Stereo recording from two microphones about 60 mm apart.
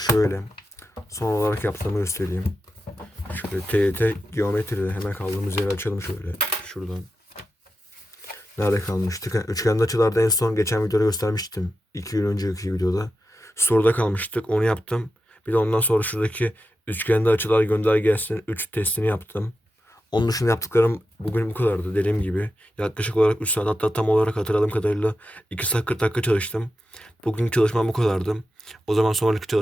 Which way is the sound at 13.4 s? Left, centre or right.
Left.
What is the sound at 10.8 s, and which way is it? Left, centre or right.
Speech, left.